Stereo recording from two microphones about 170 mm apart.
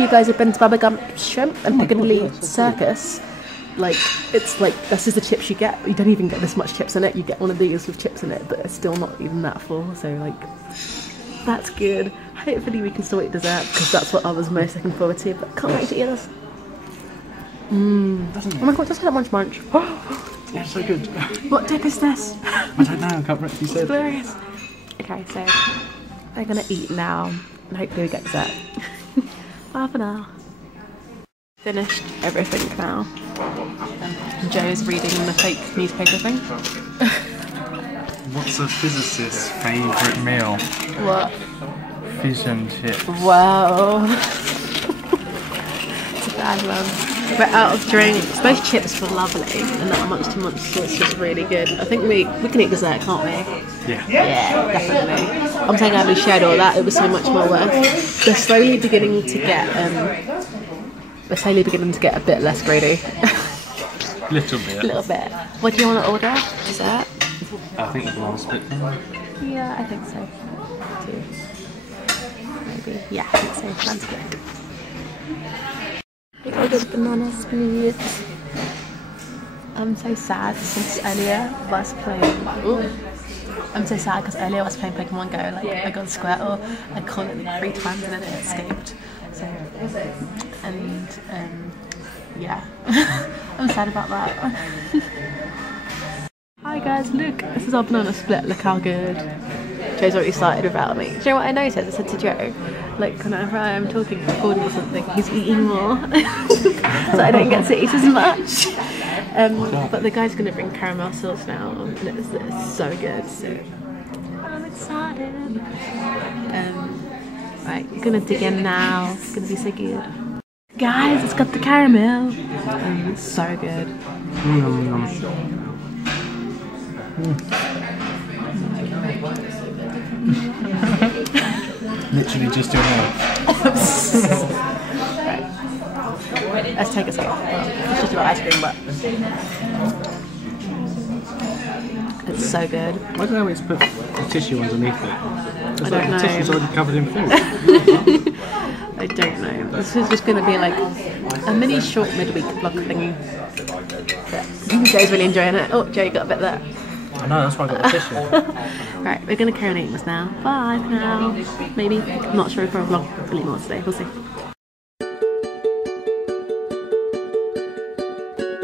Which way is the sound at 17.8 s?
20° right (ahead or behind).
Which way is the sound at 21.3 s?
20° right (ahead or behind).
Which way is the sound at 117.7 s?
5° right (ahead or behind).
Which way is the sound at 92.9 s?
5° right (ahead or behind).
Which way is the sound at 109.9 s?
Centre (ahead or behind).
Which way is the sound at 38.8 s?
Centre (ahead or behind).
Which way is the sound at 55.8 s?
Centre (ahead or behind).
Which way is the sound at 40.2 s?
15° right (ahead or behind).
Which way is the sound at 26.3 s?
20° right (ahead or behind).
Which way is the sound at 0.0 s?
20° right (ahead or behind).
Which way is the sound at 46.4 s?
Centre (ahead or behind).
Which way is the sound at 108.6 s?
Centre (ahead or behind).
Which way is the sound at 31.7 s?
25° right (ahead or behind).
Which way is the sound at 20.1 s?
Centre (ahead or behind).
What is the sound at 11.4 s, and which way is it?
A woman's voice, 5° right (ahead or behind).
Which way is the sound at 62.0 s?
25° right (ahead or behind).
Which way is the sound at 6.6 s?
20° right (ahead or behind).